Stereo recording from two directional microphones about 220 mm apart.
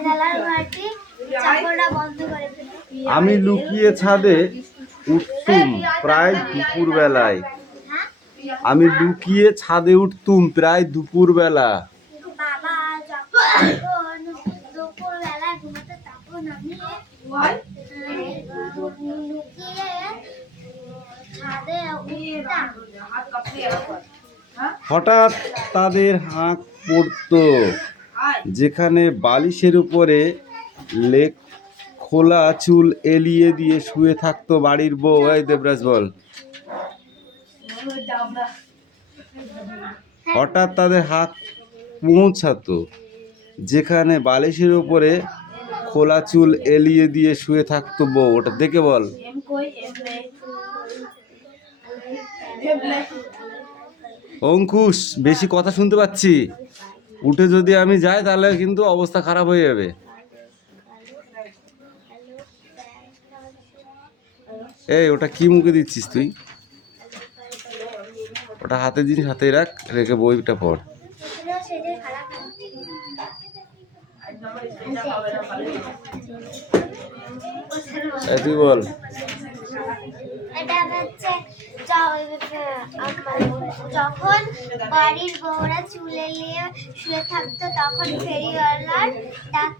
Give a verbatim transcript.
আমি লুকিয়ে ছাদে উঠতুম প্রায় দুপুর বেলায় আমি লুকিয়ে ছাদে উঠতুম প্রায় দুপুর বেলা হঠাৎ তাদের হাঁক পড়তো যেখানে বালিশের উপরে লেক খোলা চুল এলিয়ে দিয়ে শুয়ে থাকতো বাড়ির বউ। এই দেবরাজ বল। হঠাৎ তাদের হাত পৌঁছাতো যেখানে বালিশের উপরে খোলা চুল এলিয়ে দিয়ে শুয়ে থাকতো বউ। ওটা দেখে বল। অঙ্কুশ বেশি কথা শুনতে পাচ্ছি, উঠে যদি আমি যাই তাহলে কিন্তু অবস্থা খারাপ হয়ে যাবে। এই ওটা কি মুখে দিচ্ছিস তুই? ওটা হাতে জিনিস হাতে রাখ, রেখে বইটা পড়। তুই বল। যখন বাড়ির বউরা চুলে নিয়ে শুয়ে থাকতো তখন ফেরিওয়ালার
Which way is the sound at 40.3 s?
40° left (ahead or behind).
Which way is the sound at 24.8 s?
30° left (ahead or behind).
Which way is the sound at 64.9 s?
50° left (ahead or behind).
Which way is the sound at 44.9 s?
40° left (ahead or behind).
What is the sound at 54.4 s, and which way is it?
A man's voice, 50° left (ahead or behind).